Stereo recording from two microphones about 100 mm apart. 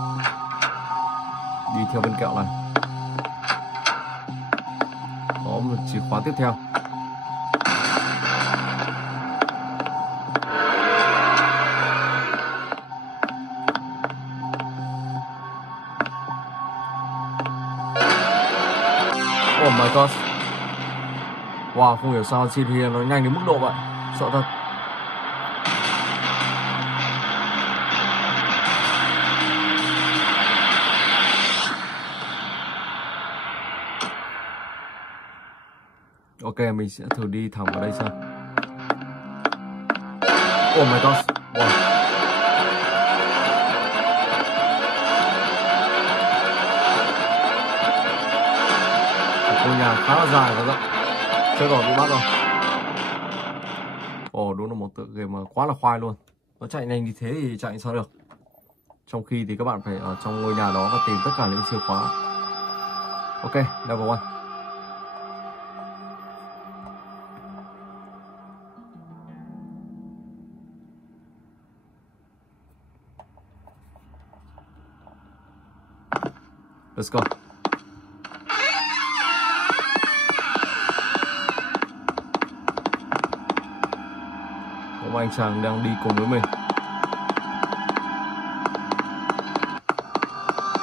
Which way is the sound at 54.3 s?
25° right (ahead or behind).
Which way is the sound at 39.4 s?
10° left (ahead or behind).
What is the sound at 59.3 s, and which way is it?
Speech, 30° right (ahead or behind).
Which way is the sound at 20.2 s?
15° left (ahead or behind).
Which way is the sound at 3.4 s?
10° left (ahead or behind).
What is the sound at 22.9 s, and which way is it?
Music, 15° left (ahead or behind).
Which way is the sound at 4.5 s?
15° left (ahead or behind).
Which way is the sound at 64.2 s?
10° left (ahead or behind).